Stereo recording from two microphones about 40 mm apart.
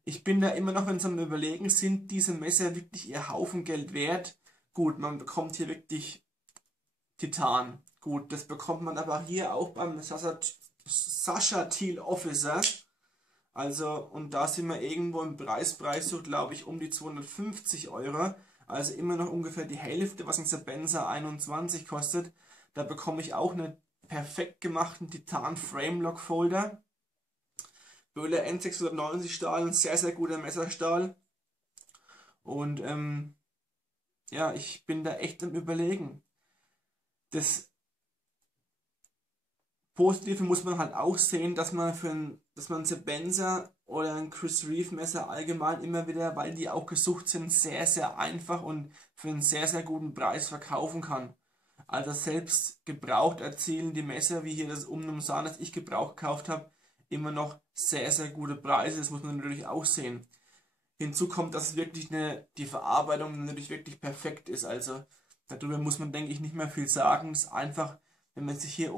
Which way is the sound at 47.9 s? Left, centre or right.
Right.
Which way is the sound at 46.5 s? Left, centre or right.
Right.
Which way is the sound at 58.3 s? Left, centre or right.
Right.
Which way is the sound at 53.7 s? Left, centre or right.
Right.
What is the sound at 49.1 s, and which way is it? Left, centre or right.
Speech, right.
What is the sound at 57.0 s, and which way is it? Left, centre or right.
Speech, centre.